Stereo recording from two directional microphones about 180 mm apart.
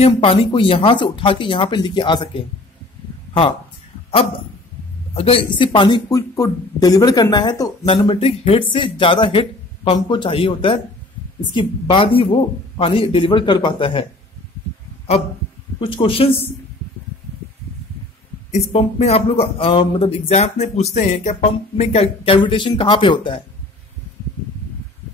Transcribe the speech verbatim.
हम पानी को यहां से उठा के यहां पे लेके आ सके। हाँ, अब अगर इसे पानी को, को डिलीवर करना है तो मैनोमेट्रिक हेड से ज्यादा हेड पंप को चाहिए होता है, इसके बाद ही वो पानी डिलीवर कर पाता है। अब कुछ क्वेश्चंस इस पंप में आप लोग मतलब एग्जाम में पूछते हैं, क्या पंप में कैविटेशन कहाँ पे होता है?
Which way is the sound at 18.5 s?
35° left (ahead or behind).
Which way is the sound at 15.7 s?
30° left (ahead or behind).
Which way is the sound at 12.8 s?
30° left (ahead or behind).